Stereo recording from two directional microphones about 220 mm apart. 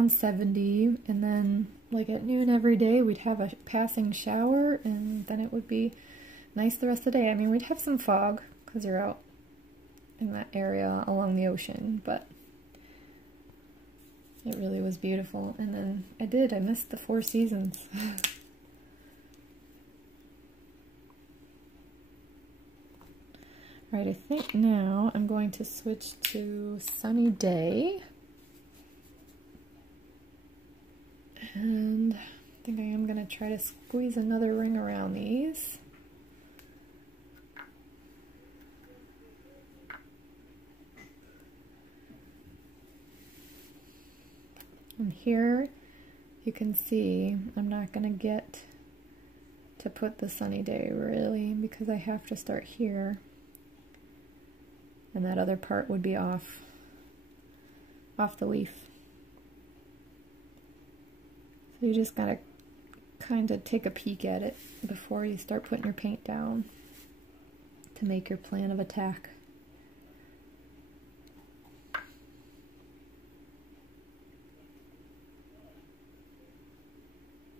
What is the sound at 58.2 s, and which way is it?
Speech, 30° right (ahead or behind).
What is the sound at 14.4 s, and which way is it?
Speech, 30° right (ahead or behind).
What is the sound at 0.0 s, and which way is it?
Speech, 40° right (ahead or behind).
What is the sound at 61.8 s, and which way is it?
Speech, 30° right (ahead or behind).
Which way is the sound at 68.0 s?
40° right (ahead or behind).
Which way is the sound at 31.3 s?
35° right (ahead or behind).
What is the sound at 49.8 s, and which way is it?
Speech, 40° right (ahead or behind).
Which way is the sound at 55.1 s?
35° right (ahead or behind).